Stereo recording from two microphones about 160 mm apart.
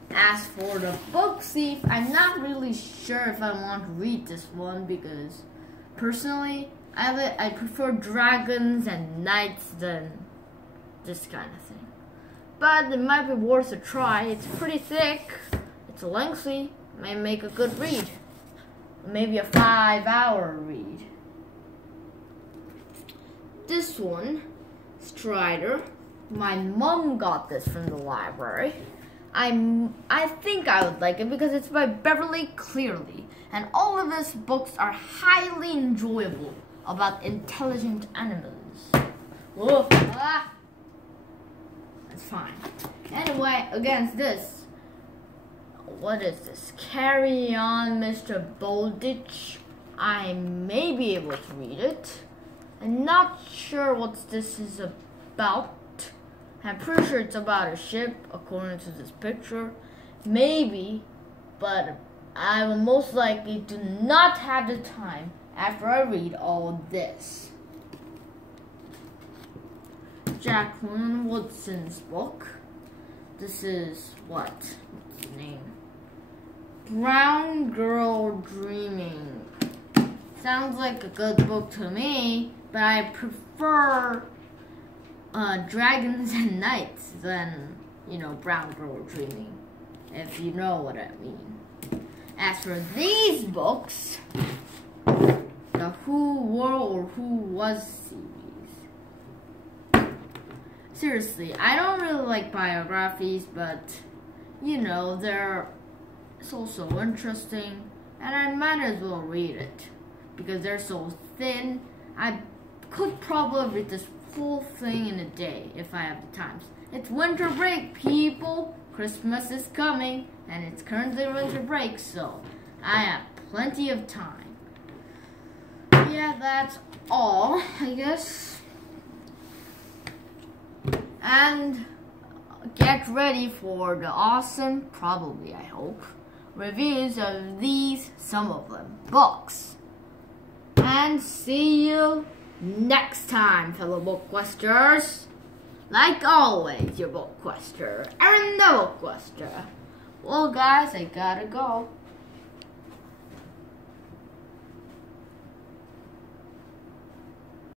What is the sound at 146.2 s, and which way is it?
A woman's voice, centre (ahead or behind).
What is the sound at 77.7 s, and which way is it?
A woman's voice, 10° right (ahead or behind).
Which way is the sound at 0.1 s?
15° right (ahead or behind).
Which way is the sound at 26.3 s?
15° right (ahead or behind).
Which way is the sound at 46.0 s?
5° right (ahead or behind).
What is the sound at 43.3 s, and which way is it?
A woman's voice, 20° right (ahead or behind).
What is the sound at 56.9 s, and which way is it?
A woman's voice, 10° right (ahead or behind).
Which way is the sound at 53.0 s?
5° right (ahead or behind).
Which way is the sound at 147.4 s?
15° right (ahead or behind).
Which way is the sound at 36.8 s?
5° right (ahead or behind).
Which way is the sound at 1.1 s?
20° right (ahead or behind).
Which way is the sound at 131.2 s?
15° right (ahead or behind).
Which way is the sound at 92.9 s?
10° right (ahead or behind).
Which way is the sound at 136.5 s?
10° right (ahead or behind).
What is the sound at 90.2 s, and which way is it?
Speech, 10° right (ahead or behind).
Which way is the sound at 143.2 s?
20° right (ahead or behind).